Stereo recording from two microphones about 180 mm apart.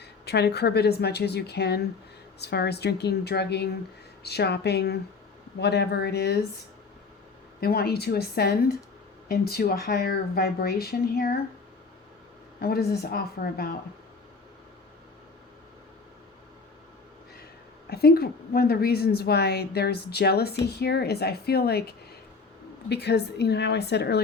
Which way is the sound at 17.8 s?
60° left (ahead or behind).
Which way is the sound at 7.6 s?
60° left (ahead or behind).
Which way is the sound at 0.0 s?
65° left (ahead or behind).